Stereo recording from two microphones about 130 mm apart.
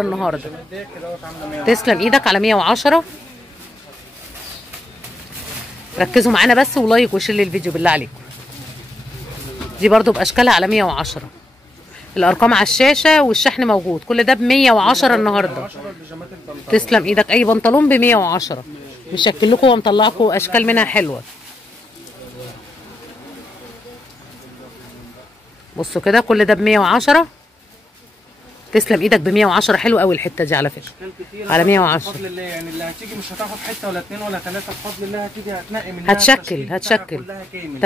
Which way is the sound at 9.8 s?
5° right (ahead or behind).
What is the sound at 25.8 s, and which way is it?
Speech, centre (ahead or behind).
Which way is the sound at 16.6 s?
5° left (ahead or behind).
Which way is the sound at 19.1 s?
35° left (ahead or behind).